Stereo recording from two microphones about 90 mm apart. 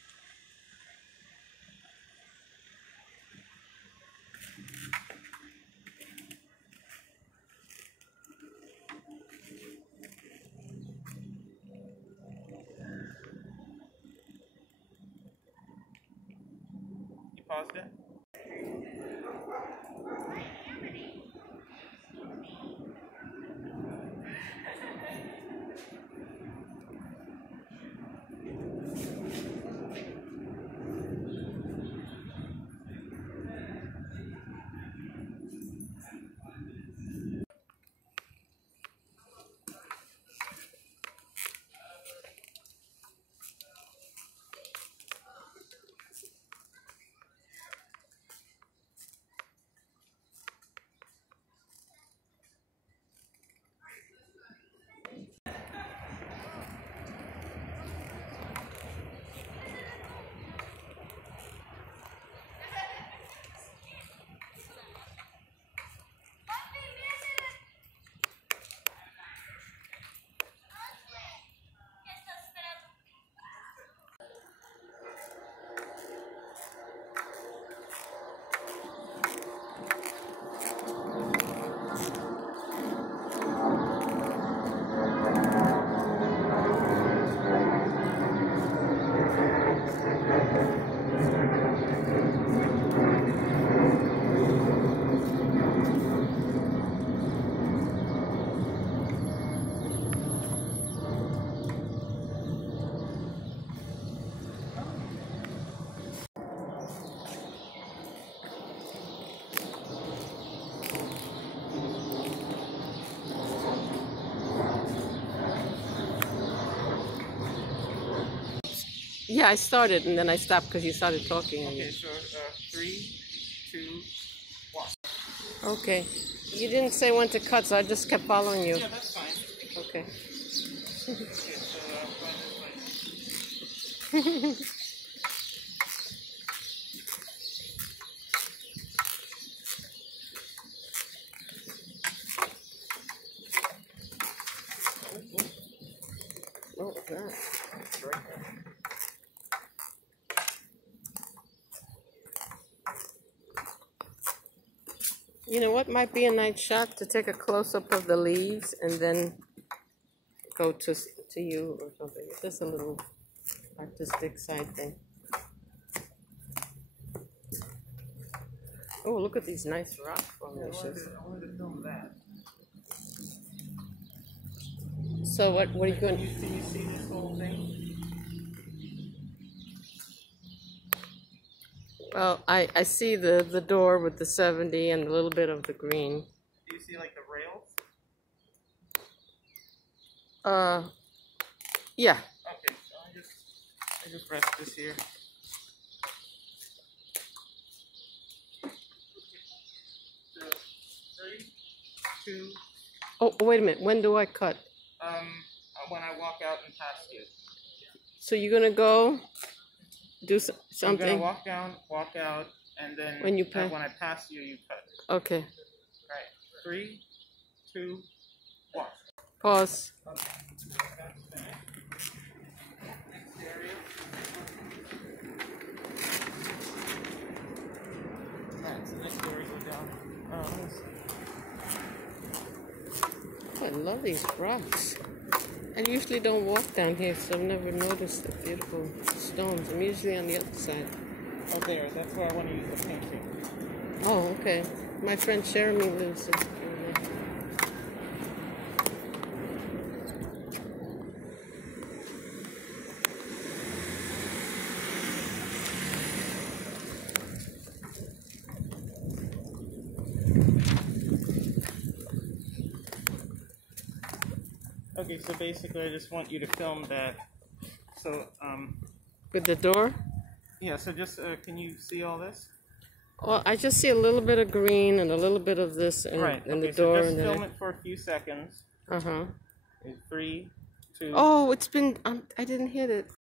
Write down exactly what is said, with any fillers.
You paused it? Yeah, I started and then I stopped because you started talking. Okay, so uh, three, two, one. Okay. You didn't say when to cut, so I just kept following you. Yeah, that's fine. Okay. Okay, so uh, one is like... What was that? It's right there. You know what might be a nice shot? To take a close-up of the leaves and then go to to you or something. It's just a little artistic side thing. Oh, look at these nice rock formations. I wanted to film that. So what? What are you going? Can you, can you see this whole thing? Well, I, I see the, the door with the seventy and a little bit of the green. Do you see, like, the rails? Uh, yeah. Okay, so I just, I just rest this here. So, three, two... Oh, wait a minute. When do I cut? Um, when I walk out and pass you. So you're going to go... Do something. I'm gonna walk down, walk out, and then when you pass, when I pass you, you cut. Okay. All right. Three, two, one. Pause. Okay. Next area. Right. So next area go down. Oh, I love these rocks. I usually don't walk down here, so I've never noticed the beautiful stones. I'm usually on the other side. Oh, there. That's where I want to use the painting. Oh, okay. My friend Jeremy lives in there. Okay, so basically I just want you to film that. So, um... with the door? Yeah, so just, uh, can you see all this? Well, I just see a little bit of green and a little bit of this and, right. and okay, the door. So just and film it for a few seconds. Uh-huh. In three, two... Oh, it's been... Um, I didn't hit it.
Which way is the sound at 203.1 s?
60° left (ahead or behind).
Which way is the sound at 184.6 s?
65° left (ahead or behind).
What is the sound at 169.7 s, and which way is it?
Speech, 20° left (ahead or behind).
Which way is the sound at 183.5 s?
55° left (ahead or behind).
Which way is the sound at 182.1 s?
75° left (ahead or behind).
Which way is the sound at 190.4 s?
40° left (ahead or behind).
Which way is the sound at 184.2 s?
90° left.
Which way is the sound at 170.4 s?
Centre (ahead or behind).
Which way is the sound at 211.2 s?
15° left (ahead or behind).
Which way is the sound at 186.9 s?
50° left (ahead or behind).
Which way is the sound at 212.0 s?
30° left (ahead or behind).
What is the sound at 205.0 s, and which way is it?
Speech, 5° left (ahead or behind).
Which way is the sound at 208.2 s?
80° left.